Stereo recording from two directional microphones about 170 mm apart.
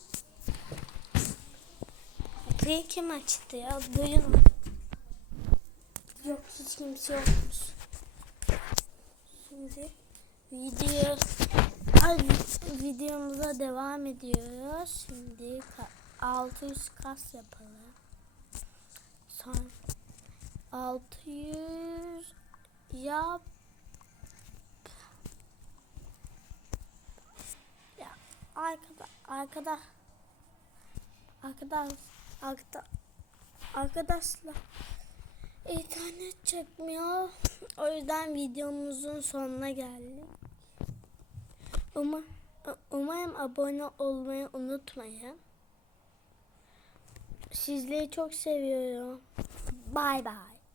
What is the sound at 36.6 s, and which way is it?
A child's voice, 90° right.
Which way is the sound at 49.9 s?
10° left (ahead or behind).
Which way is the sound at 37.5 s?
10° right (ahead or behind).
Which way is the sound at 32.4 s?
15° right (ahead or behind).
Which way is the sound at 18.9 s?
10° right (ahead or behind).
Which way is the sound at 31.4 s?
30° right (ahead or behind).